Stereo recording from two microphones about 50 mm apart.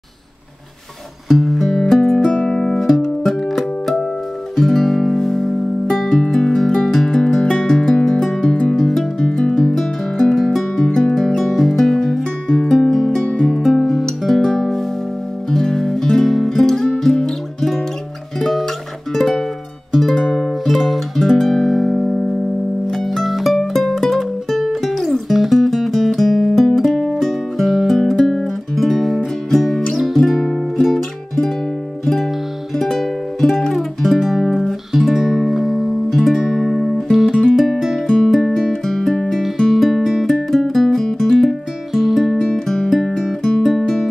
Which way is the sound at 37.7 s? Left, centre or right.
Centre.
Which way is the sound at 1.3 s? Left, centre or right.
Centre.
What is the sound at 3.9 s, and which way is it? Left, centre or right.
Keyboard, centre.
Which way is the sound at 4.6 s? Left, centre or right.
Centre.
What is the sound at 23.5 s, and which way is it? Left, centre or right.
Music, centre.